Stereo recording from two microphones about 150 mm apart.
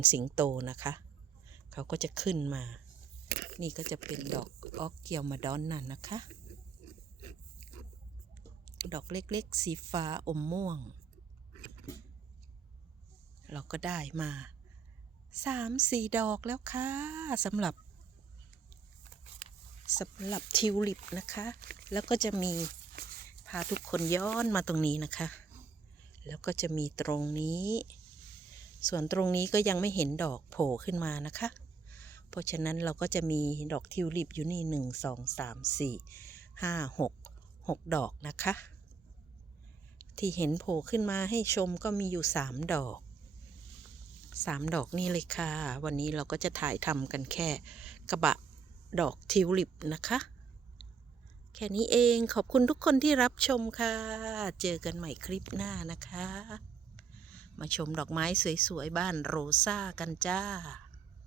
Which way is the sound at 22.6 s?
90° right.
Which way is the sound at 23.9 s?
20° left (ahead or behind).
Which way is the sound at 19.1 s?
55° right (ahead or behind).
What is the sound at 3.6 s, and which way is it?
A woman's voice, 20° right (ahead or behind).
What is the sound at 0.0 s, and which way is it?
A woman's voice, 10° right (ahead or behind).